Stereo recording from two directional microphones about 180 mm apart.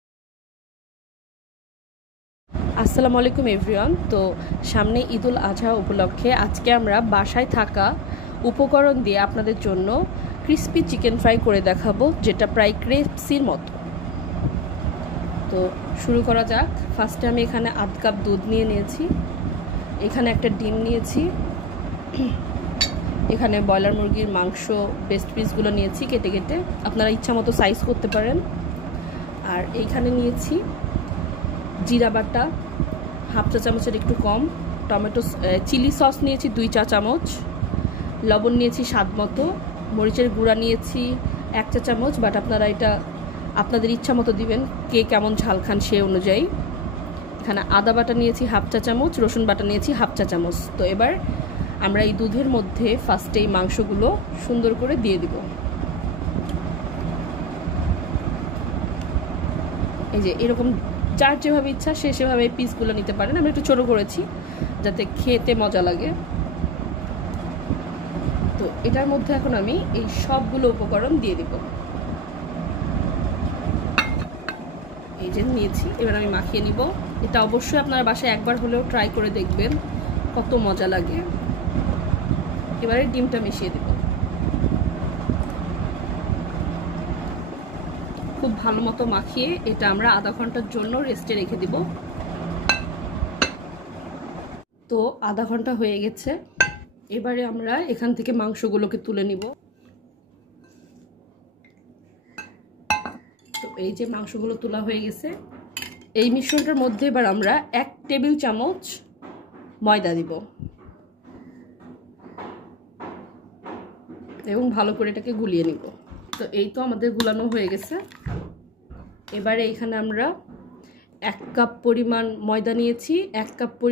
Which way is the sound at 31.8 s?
50° left (ahead or behind).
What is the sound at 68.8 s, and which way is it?
A woman's voice, 55° left (ahead or behind).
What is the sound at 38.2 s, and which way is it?
Speech, 55° left (ahead or behind).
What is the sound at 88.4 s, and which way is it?
Speech, 60° left (ahead or behind).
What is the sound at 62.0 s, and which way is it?
A woman's voice, 55° left (ahead or behind).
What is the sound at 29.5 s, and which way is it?
Speech, 50° left (ahead or behind).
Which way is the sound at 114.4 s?
55° left (ahead or behind).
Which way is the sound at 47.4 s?
60° left (ahead or behind).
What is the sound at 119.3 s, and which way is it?
Speech, 55° left (ahead or behind).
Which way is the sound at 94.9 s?
55° left (ahead or behind).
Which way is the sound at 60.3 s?
55° left (ahead or behind).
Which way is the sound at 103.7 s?
60° left (ahead or behind).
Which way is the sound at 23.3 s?
50° left (ahead or behind).